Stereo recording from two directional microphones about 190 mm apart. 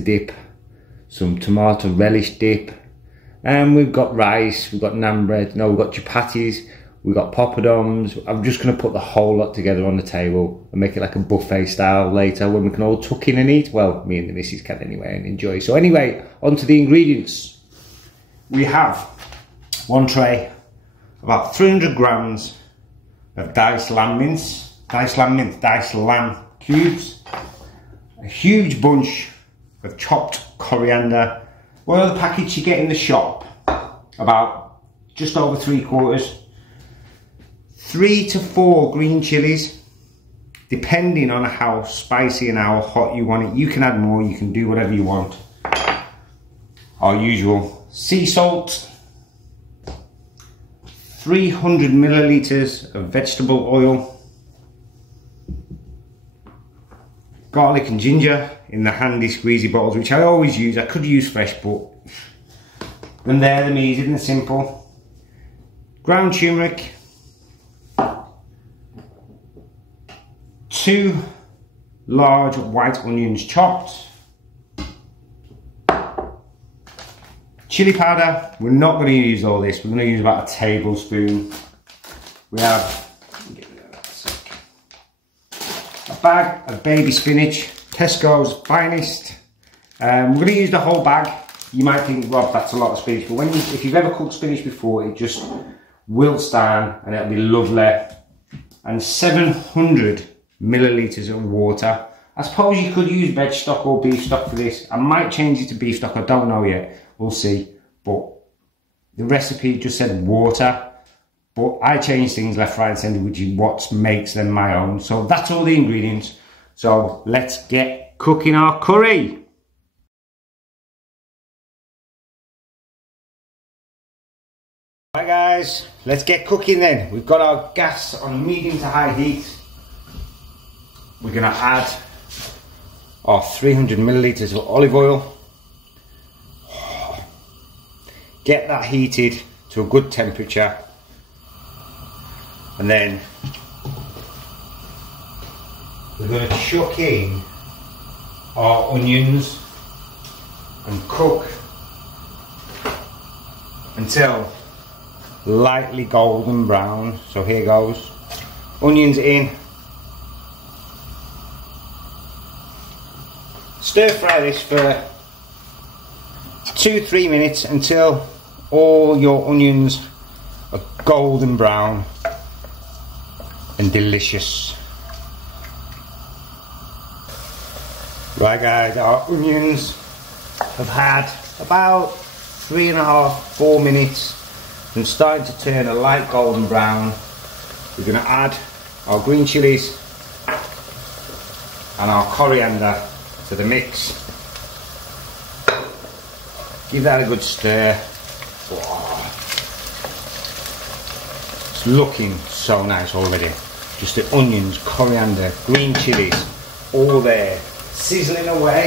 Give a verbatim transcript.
dip, some tomato relish dip, and we've got rice, we've got naan bread, no, we've got chapatis, we've got poppadoms. I'm just going to put the whole lot together on the table and make it like a buffet style later when we can all tuck in and eat. Well, me and the missus can anyway and enjoy. So anyway, on to the ingredients. We have one tray, about three hundred grams of diced lamb mince, diced lamb mince, diced lamb cubes, a huge bunch of chopped coriander. One of the packets you get in the shop, about just over three quarters. Three to four green chilies, depending on how spicy and how hot you want it. You can add more, you can do whatever you want. Our usual sea salt, three hundred milliliters of vegetable oil, garlic and ginger in the handy squeezy bottles, which I always use. I could use fresh, but then they're them easy and simple. Ground turmeric, two large white onions chopped, chili powder. We're not going to use all this, we're going to use about a tablespoon. We have a bag of baby spinach, Tesco's finest. Um, we're going to use the whole bag. You might think, Rob, that's a lot of spinach, but when you, if you've ever cooked spinach before, it just wilts down and it'll be lovely. And seven hundred milliliters of water. I suppose you could use veg stock or beef stock for this. I might change it to beef stock, I don't know yet, we'll see. But the recipe just said water, but I change things left, right and centre, which is what makes them my own. So that's all the ingredients. So let's get cooking our curry. Right guys, let's get cooking then. We've got our gas on medium to high heat. We're going to add our three hundred milliliters of olive oil. Get that heated to a good temperature, and then we're going to chuck in our onions and cook until lightly golden brown. So here goes, onions in. Stir fry this for two, three minutes until all your onions are golden brown and delicious. Right guys, our onions have had about three and a half, four minutes and starting to turn a light golden brown. We're going to add our green chilies and our coriander to the mix. Give that a good stir. Wow. It's looking so nice already. Just the onions, coriander, green chilies, all there, sizzling away.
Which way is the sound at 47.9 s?
45° left (ahead or behind).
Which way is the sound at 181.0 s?
20° right (ahead or behind).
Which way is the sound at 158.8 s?
30° right (ahead or behind).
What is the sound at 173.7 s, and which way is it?
Speech, 30° right (ahead or behind).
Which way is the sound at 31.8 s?
40° left (ahead or behind).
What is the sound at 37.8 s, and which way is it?
Speech, 55° left (ahead or behind).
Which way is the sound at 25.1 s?
40° left (ahead or behind).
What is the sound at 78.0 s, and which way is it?
Speech, 55° left (ahead or behind).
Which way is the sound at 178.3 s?
30° right (ahead or behind).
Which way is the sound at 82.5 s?
15° left (ahead or behind).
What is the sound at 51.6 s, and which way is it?
Speech, 45° left (ahead or behind).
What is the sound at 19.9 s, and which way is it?
Speech, 50° left (ahead or behind).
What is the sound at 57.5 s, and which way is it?
Speech, 55° left (ahead or behind).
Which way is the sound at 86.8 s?
50° left (ahead or behind).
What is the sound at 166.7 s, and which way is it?
Speech, 30° right (ahead or behind).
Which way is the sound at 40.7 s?
50° left (ahead or behind).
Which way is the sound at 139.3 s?
35° right (ahead or behind).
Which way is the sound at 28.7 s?
50° left (ahead or behind).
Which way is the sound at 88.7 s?
55° left (ahead or behind).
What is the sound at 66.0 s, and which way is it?
Speech, 55° left (ahead or behind).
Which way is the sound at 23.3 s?
50° left (ahead or behind).